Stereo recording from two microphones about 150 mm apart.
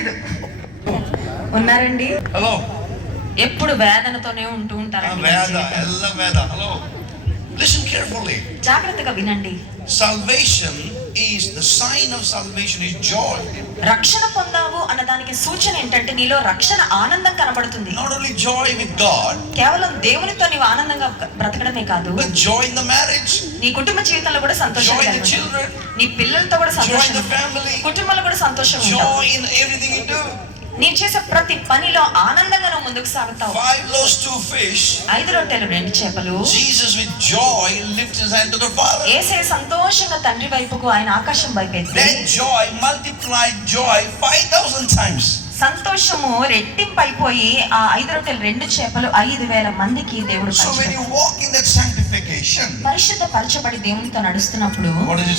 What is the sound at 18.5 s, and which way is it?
A man's voice, 50° right (ahead or behind).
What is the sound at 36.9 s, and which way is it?
A man's voice, 50° right (ahead or behind).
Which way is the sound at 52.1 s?
55° left (ahead or behind).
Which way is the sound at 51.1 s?
45° left (ahead or behind).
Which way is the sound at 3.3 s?
40° right (ahead or behind).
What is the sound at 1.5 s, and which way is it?
A woman's voice, 60° left (ahead or behind).